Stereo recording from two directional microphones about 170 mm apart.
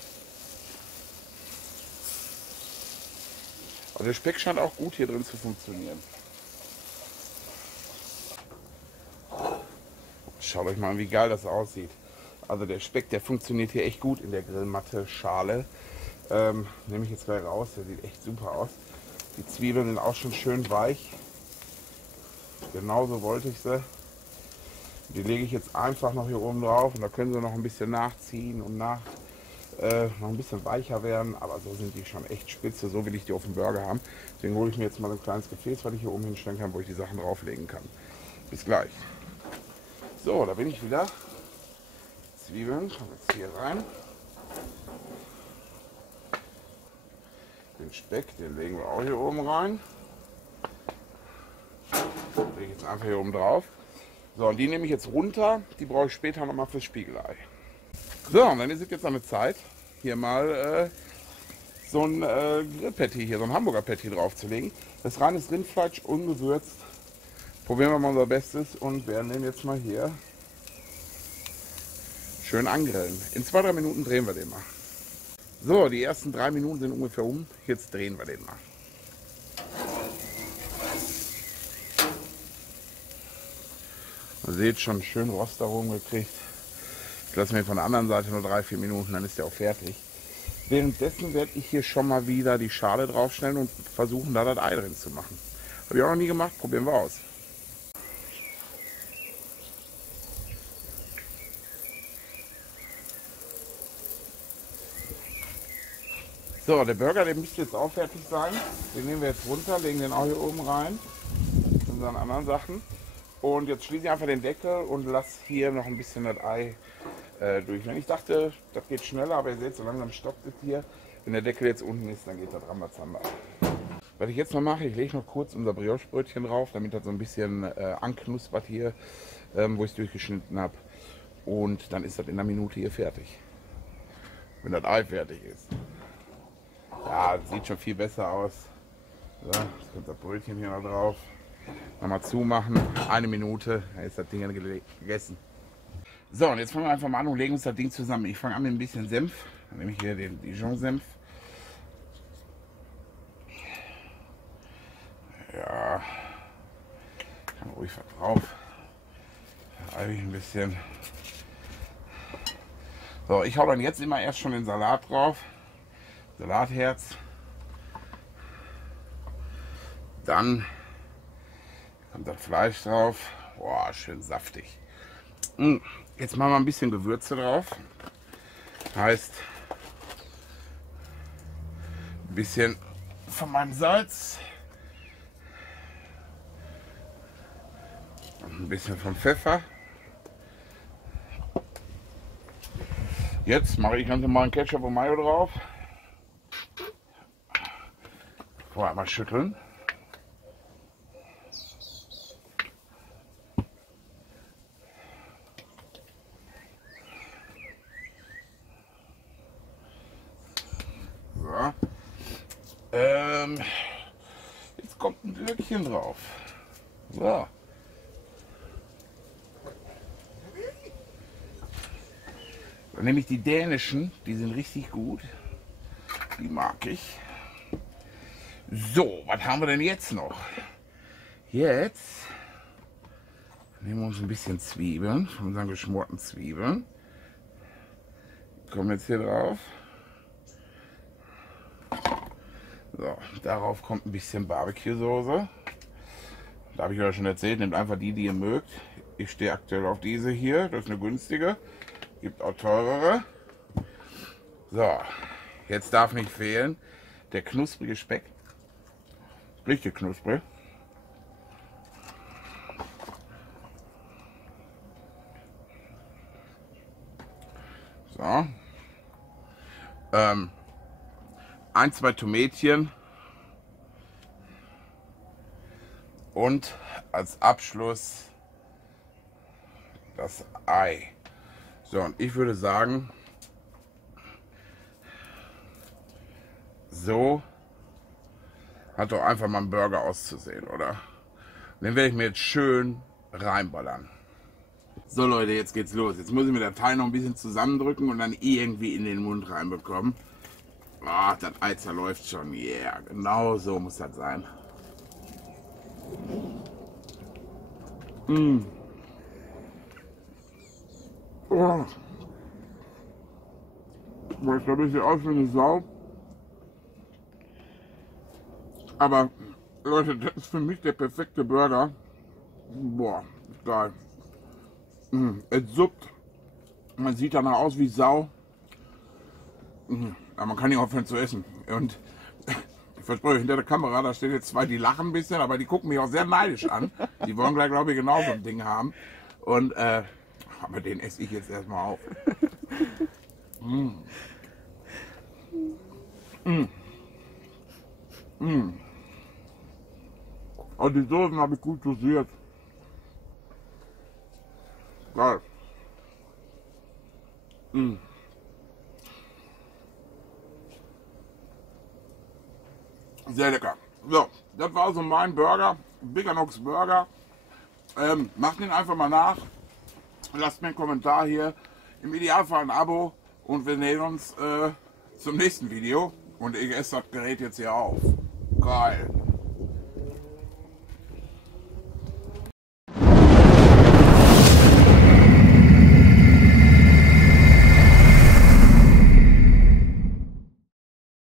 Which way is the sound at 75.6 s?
5° left (ahead or behind).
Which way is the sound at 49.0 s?
10° left (ahead or behind).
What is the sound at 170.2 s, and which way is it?
Speech, 5° right (ahead or behind).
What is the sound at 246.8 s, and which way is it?
Speech, centre (ahead or behind).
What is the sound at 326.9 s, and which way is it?
Speech, 15° left (ahead or behind).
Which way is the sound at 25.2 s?
5° left (ahead or behind).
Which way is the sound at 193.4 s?
Centre (ahead or behind).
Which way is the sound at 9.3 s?
25° left (ahead or behind).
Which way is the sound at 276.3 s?
Centre (ahead or behind).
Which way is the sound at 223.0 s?
5° left (ahead or behind).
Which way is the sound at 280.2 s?
Centre (ahead or behind).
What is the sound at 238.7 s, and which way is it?
Speech, 5° right (ahead or behind).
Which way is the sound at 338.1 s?
10° right (ahead or behind).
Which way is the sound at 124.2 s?
10° right (ahead or behind).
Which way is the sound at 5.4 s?
5° left (ahead or behind).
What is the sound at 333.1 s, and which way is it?
Speech, 20° left (ahead or behind).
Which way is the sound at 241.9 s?
15° left (ahead or behind).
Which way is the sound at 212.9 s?
Centre (ahead or behind).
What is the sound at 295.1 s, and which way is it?
Speech, 15° left (ahead or behind).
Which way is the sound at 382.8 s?
Centre (ahead or behind).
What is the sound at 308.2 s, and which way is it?
Speech, 10° left (ahead or behind).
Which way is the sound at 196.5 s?
20° left (ahead or behind).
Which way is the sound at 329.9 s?
20° left (ahead or behind).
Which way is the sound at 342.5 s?
10° left (ahead or behind).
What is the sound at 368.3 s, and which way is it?
Speech, 20° left (ahead or behind).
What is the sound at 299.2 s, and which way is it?
Speech, 15° left (ahead or behind).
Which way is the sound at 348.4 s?
15° left (ahead or behind).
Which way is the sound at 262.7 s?
30° left (ahead or behind).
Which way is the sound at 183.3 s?
10° left (ahead or behind).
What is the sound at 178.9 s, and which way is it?
Speech, 5° right (ahead or behind).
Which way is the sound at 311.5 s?
15° left (ahead or behind).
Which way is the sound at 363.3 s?
15° left (ahead or behind).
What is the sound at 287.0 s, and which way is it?
A man's voice, 5° right (ahead or behind).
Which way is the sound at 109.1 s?
20° left (ahead or behind).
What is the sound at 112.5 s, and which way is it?
Speech, centre (ahead or behind).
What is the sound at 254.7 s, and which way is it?
Speech, 5° right (ahead or behind).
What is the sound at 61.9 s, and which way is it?
Speech, 5° left (ahead or behind).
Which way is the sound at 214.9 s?
5° left (ahead or behind).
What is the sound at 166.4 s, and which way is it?
Speech, 5° left (ahead or behind).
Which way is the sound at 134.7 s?
5° right (ahead or behind).